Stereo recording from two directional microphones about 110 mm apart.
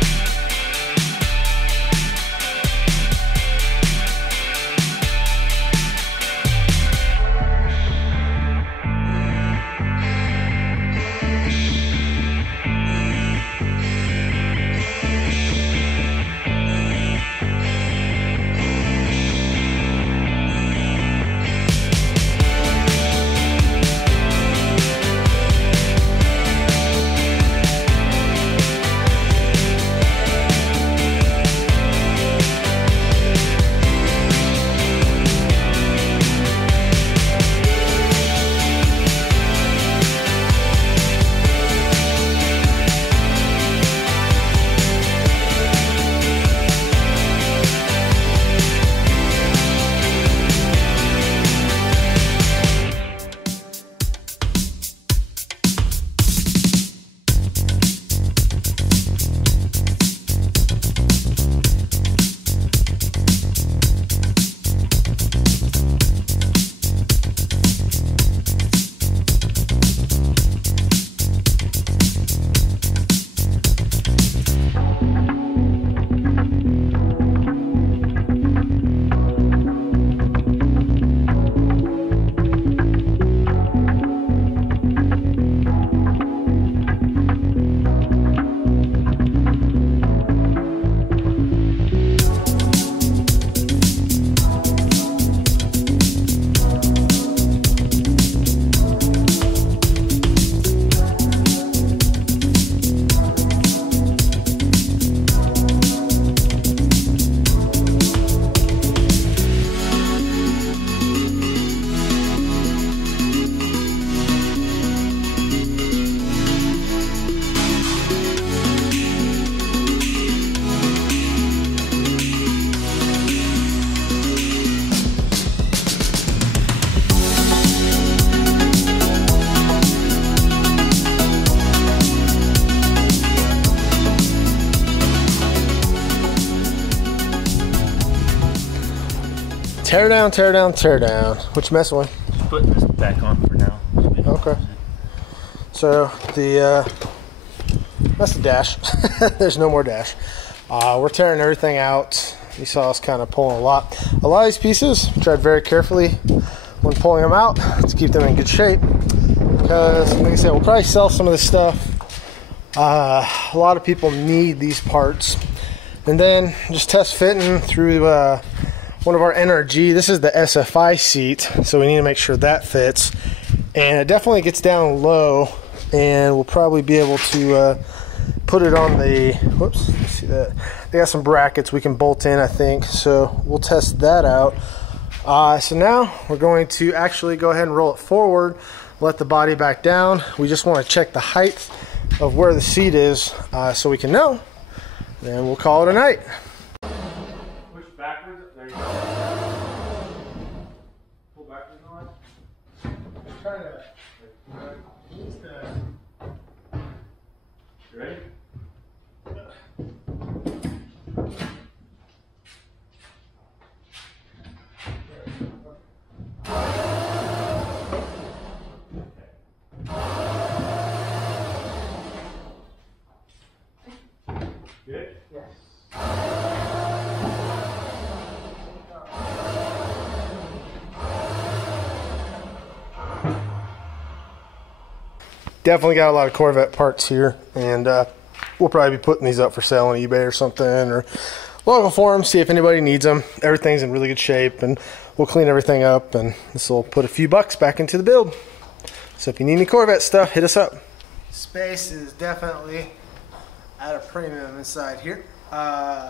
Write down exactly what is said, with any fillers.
Tear down, tear down, tear down. What you messing with? Just putting this back on for now. Okay. So the uh, that's the dash. There's no more dash. Uh, we're tearing everything out. You saw us kind of pulling a lot. A lot of these pieces, tread very carefully when pulling them out to keep them in good shape. Because, like I said, we'll probably sell some of this stuff. Uh, a lot of people need these parts. And then just test fitting through uh, one of our N R G. This is the S F I seat, so we need to make sure that fits. And it definitely gets down low, and we'll probably be able to uh, put it on the, whoops, let's see that. They got some brackets we can bolt in, I think, so we'll test that out. Uh, so now we're going to actually go ahead and roll it forward, let the body back down. We just want to check the height of where the seat is uh, so we can know. Then we'll call it a night. Push backwards. There you go. Pull backwards on it. I'm trying to. You ready? Good? Yes. Definitely got a lot of Corvette parts here, and uh, we'll probably be putting these up for sale on eBay or something, or local forums, see if anybody needs them. Everything's in really good shape, and we'll clean everything up, and this will put a few bucks back into the build. So if you need any Corvette stuff, hit us up. Space is definitely at a premium inside here. Uh,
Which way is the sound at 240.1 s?
40° left (ahead or behind).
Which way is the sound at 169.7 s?
50° left (ahead or behind).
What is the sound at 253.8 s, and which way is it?
Speech, 15° right (ahead or behind).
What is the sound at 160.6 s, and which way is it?
Speech, 55° left (ahead or behind).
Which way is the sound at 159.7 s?
45° left (ahead or behind).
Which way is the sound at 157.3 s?
55° left (ahead or behind).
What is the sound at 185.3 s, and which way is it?
Speech, 45° left (ahead or behind).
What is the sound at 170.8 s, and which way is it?
Speech, 60° left (ahead or behind).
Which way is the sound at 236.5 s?
30° left (ahead or behind).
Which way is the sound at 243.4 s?
25° left (ahead or behind).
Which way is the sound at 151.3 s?
40° left (ahead or behind).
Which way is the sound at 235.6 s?
25° left (ahead or behind).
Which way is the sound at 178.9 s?
30° left (ahead or behind).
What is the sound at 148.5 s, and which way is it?
Speech, 50° left (ahead or behind).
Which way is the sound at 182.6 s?
55° left (ahead or behind).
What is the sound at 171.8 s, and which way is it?
Speech, 90° left.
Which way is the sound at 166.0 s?
70° left (ahead or behind).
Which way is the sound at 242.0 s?
65° left (ahead or behind).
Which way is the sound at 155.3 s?
25° left (ahead or behind).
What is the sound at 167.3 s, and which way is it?
Speech, 25° left (ahead or behind).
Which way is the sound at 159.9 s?
30° left (ahead or behind).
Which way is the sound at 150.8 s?
65° left (ahead or behind).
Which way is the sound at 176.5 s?
90° left.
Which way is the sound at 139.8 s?
50° left (ahead or behind).